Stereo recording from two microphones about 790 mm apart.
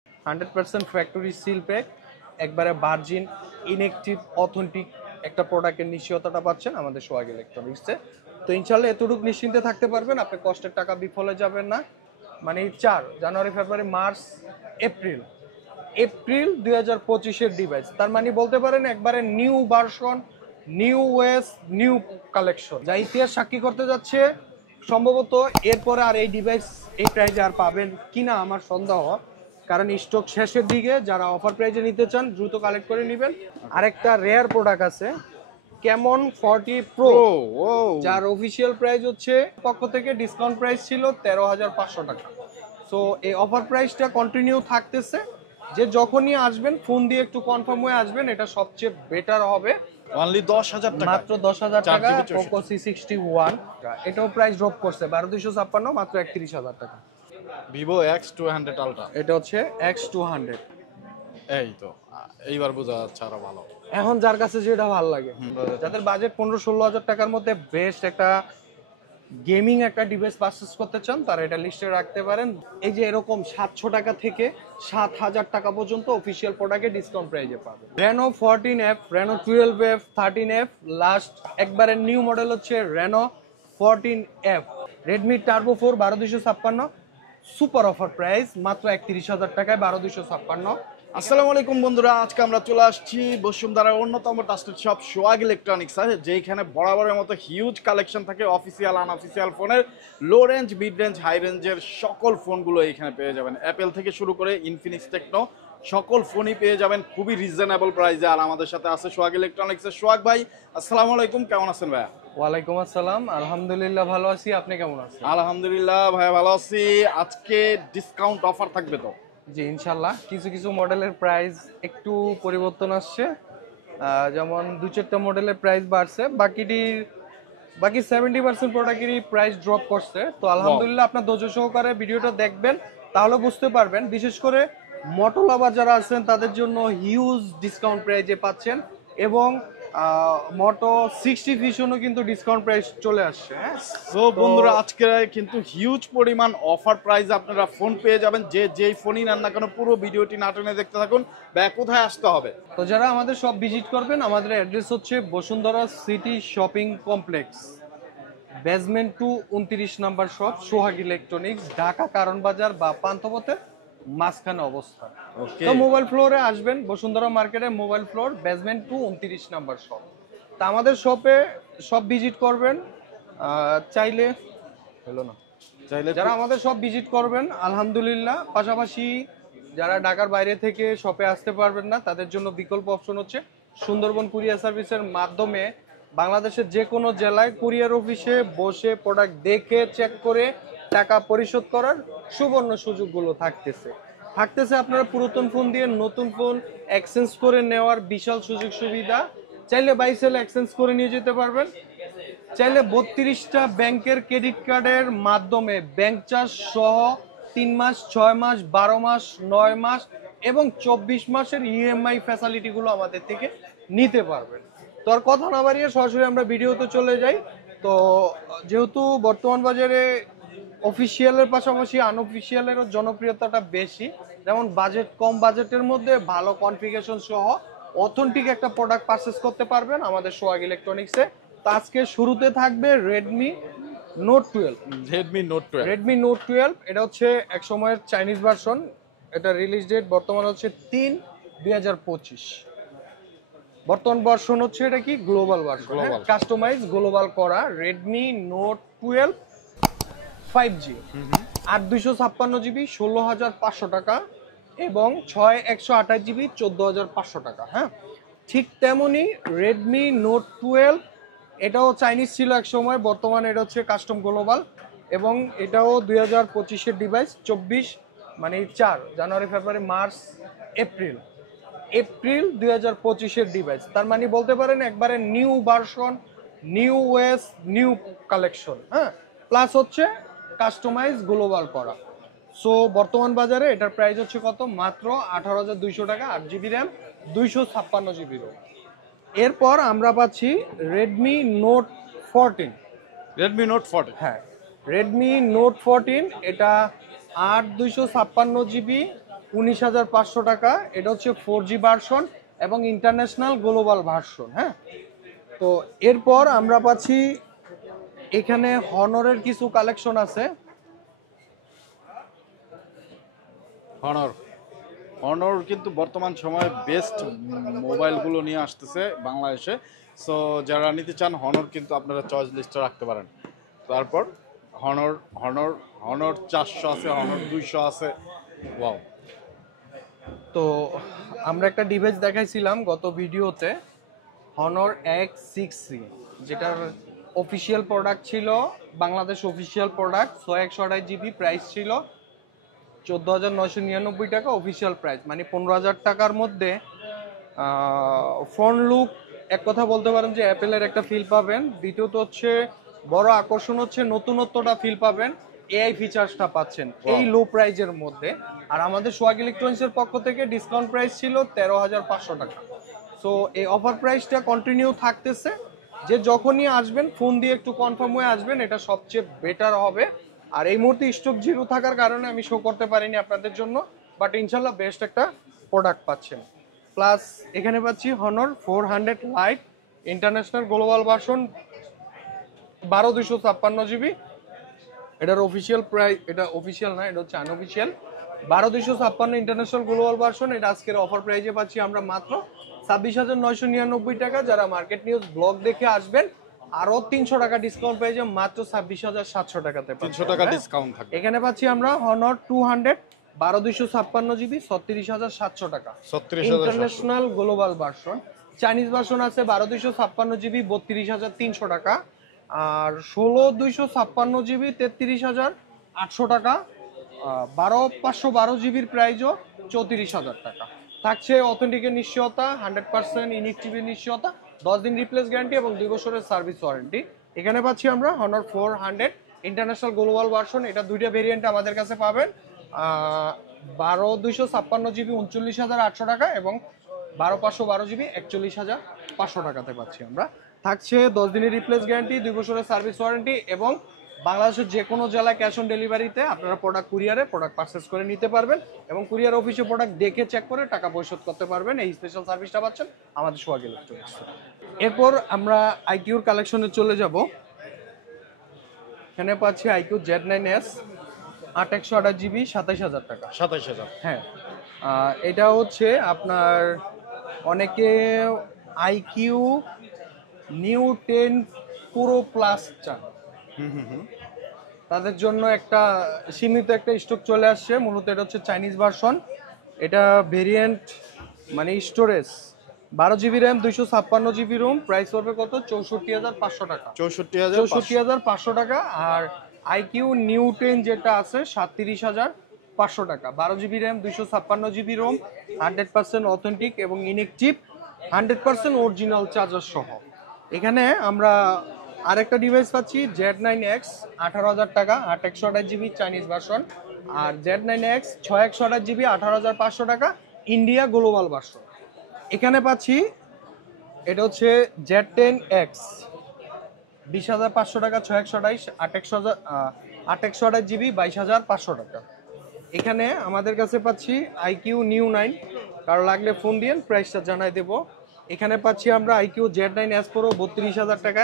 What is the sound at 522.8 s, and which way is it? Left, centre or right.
Speech, right.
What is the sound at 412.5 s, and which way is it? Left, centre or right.
Speech, right.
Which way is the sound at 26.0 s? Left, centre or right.
Right.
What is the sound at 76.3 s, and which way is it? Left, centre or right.
Speech, right.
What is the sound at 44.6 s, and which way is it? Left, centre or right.
Speech, right.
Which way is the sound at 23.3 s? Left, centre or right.
Right.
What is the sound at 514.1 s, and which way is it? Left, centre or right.
Speech, right.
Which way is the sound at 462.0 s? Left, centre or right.
Right.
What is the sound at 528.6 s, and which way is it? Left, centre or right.
Speech, right.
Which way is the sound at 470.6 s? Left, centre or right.
Right.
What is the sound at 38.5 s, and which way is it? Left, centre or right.
Speech, right.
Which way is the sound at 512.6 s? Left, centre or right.
Right.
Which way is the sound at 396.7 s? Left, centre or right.
Right.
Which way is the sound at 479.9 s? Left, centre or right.
Right.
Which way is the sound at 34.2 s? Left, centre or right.
Right.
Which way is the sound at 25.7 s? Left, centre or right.
Right.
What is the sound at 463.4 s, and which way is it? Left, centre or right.
A man's voice, left.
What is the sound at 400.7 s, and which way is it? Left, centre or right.
Speech, left.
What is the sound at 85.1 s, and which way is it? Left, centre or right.
Speech, right.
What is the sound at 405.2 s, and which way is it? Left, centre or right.
Speech, right.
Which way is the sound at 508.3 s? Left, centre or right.
Right.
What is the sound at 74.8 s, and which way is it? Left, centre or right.
Speech, right.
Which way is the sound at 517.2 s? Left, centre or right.
Right.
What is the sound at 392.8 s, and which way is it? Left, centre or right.
Speech, right.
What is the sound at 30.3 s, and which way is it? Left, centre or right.
Speech, right.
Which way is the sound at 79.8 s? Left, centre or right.
Right.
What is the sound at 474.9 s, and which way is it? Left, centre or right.
A man's voice, right.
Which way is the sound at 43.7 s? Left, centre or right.
Right.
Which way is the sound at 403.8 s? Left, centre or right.
Right.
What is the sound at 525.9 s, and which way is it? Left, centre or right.
Speech, right.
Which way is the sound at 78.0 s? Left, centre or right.
Right.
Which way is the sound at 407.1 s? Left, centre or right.
Right.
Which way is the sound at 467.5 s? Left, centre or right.
Right.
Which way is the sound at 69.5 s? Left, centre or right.
Right.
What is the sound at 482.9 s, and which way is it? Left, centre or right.
A man's voice, right.